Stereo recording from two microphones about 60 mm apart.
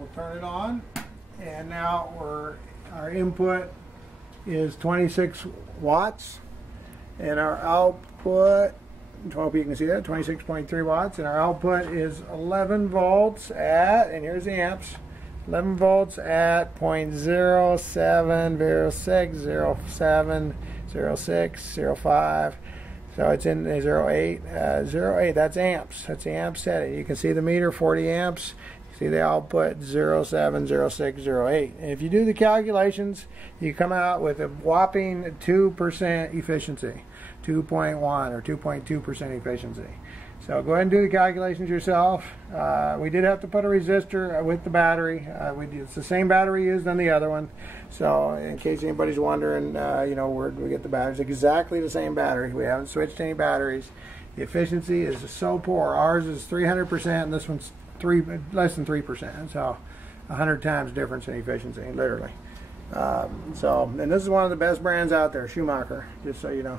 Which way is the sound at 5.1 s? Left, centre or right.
Right.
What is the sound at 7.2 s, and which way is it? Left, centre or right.
Speech, right.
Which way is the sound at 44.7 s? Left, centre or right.
Right.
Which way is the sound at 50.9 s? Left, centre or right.
Right.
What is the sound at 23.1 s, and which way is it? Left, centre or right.
Speech, right.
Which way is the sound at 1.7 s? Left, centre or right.
Centre.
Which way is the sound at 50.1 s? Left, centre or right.
Right.